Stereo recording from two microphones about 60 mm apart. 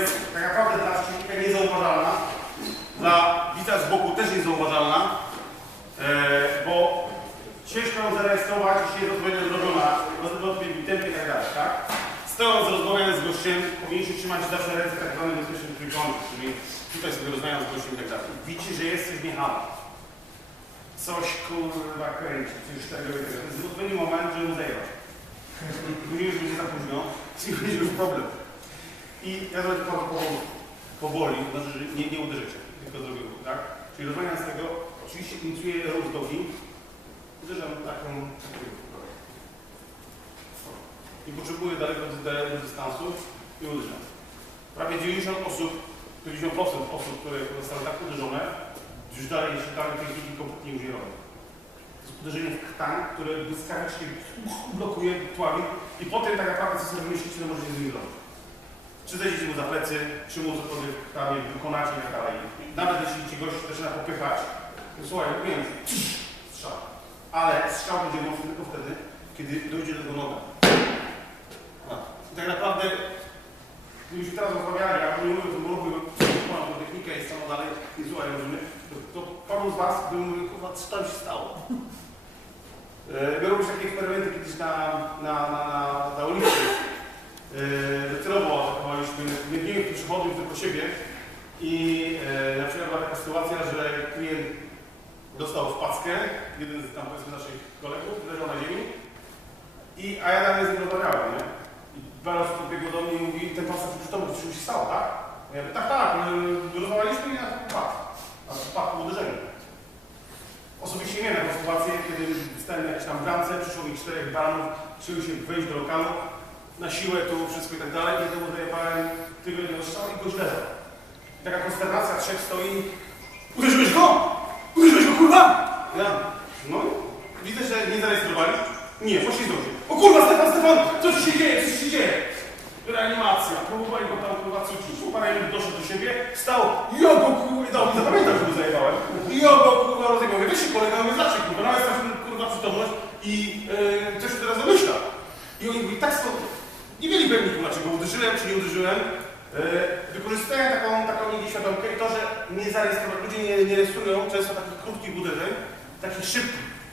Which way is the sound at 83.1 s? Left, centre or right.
Centre.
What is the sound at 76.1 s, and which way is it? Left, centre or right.
Slam, centre.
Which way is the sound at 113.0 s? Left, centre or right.
Centre.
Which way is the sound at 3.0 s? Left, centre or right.
Centre.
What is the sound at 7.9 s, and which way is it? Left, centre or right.
A man's voice, centre.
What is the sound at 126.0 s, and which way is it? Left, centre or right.
A woman's voice, centre.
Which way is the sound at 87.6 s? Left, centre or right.
Centre.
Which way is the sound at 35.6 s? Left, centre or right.
Centre.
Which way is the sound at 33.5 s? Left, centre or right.
Centre.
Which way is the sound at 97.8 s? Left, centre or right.
Centre.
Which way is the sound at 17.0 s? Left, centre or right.
Centre.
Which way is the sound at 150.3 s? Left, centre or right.
Centre.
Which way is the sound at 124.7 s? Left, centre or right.
Centre.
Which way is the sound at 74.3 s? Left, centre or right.
Centre.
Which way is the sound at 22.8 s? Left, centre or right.
Centre.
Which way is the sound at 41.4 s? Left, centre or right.
Centre.